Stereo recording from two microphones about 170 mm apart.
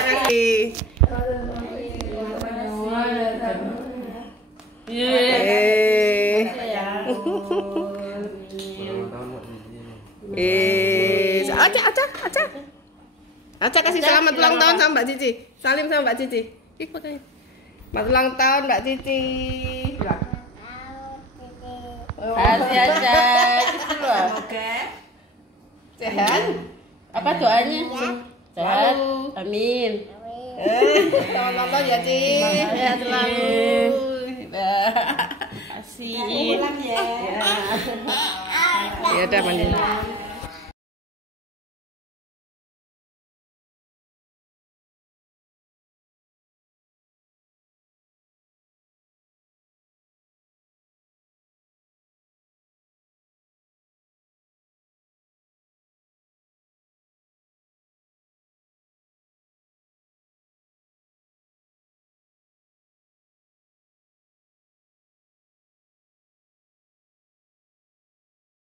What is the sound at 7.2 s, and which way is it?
Music, centre (ahead or behind).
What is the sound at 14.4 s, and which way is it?
A woman's voice, 85° left.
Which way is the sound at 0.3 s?
5° left (ahead or behind).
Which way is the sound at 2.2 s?
Centre (ahead or behind).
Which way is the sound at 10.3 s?
10° left (ahead or behind).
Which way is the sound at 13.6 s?
35° left (ahead or behind).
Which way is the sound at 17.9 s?
60° left (ahead or behind).